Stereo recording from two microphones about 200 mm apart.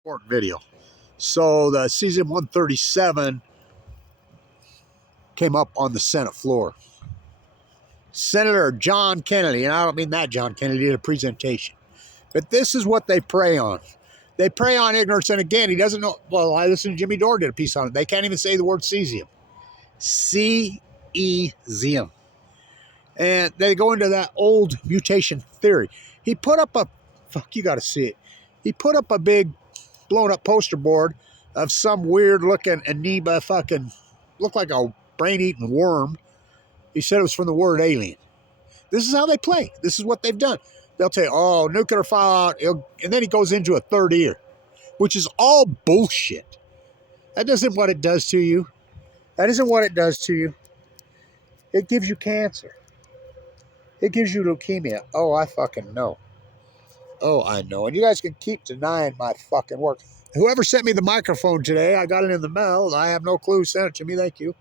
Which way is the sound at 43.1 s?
45° right (ahead or behind).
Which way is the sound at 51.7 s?
15° right (ahead or behind).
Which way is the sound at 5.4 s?
35° right (ahead or behind).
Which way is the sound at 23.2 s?
35° right (ahead or behind).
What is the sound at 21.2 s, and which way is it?
Speech, 35° right (ahead or behind).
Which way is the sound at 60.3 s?
50° right (ahead or behind).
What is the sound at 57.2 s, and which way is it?
Speech, 60° right (ahead or behind).